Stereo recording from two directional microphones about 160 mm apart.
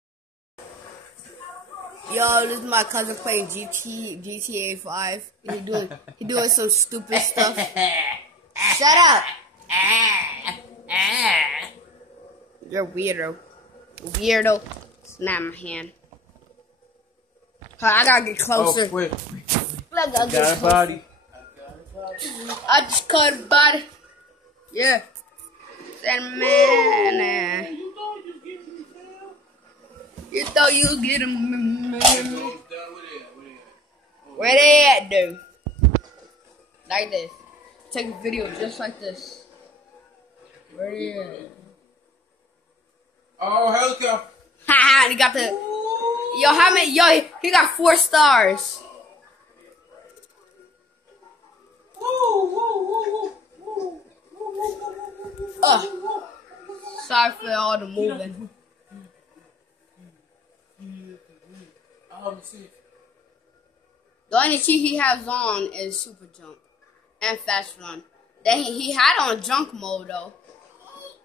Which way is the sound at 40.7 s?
5° left (ahead or behind).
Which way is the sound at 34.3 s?
Centre (ahead or behind).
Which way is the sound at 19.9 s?
20° left (ahead or behind).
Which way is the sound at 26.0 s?
10° left (ahead or behind).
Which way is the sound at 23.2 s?
30° left (ahead or behind).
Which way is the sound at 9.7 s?
20° right (ahead or behind).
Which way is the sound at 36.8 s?
Centre (ahead or behind).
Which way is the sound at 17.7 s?
15° left (ahead or behind).